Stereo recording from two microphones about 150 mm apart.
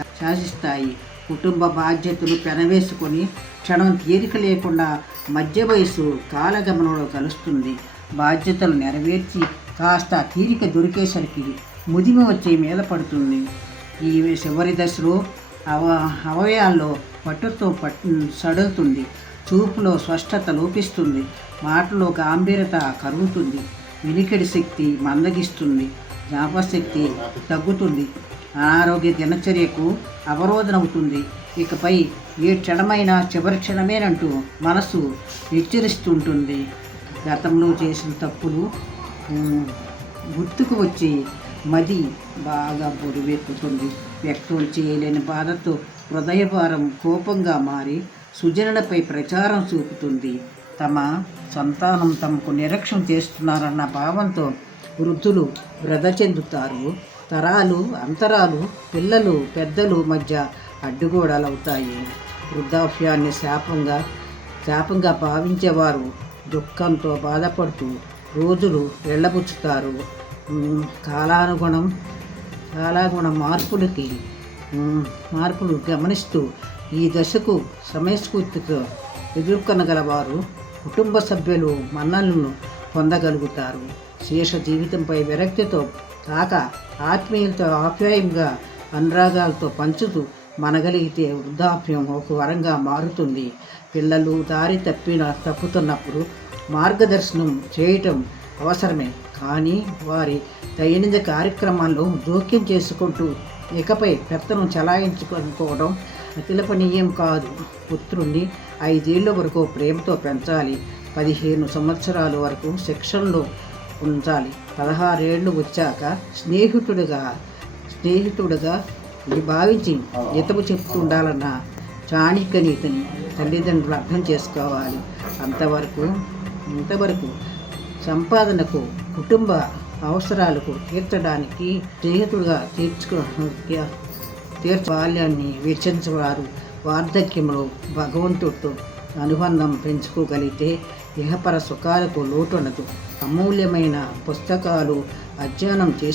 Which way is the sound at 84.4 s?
20° left (ahead or behind).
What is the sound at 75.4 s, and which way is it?
Speech, 20° left (ahead or behind).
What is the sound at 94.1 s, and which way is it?
Speech, 20° left (ahead or behind).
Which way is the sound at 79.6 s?
20° left (ahead or behind).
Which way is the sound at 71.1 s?
20° left (ahead or behind).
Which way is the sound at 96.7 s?
25° left (ahead or behind).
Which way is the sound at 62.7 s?
25° left (ahead or behind).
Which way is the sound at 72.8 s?
20° left (ahead or behind).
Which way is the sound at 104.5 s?
20° left (ahead or behind).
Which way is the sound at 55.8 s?
30° left (ahead or behind).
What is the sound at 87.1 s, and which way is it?
Speech, 20° left (ahead or behind).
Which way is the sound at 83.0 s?
20° left (ahead or behind).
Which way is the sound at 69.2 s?
20° left (ahead or behind).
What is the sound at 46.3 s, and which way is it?
Speech, centre (ahead or behind).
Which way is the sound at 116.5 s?
20° left (ahead or behind).